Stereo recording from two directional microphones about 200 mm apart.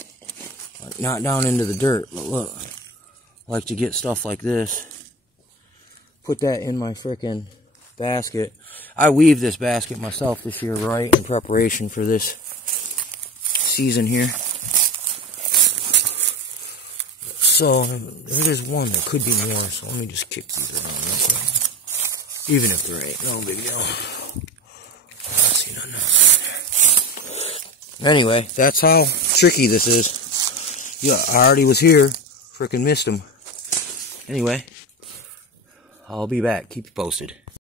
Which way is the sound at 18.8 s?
60° left (ahead or behind).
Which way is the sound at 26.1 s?
65° left (ahead or behind).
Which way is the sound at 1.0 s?
15° left (ahead or behind).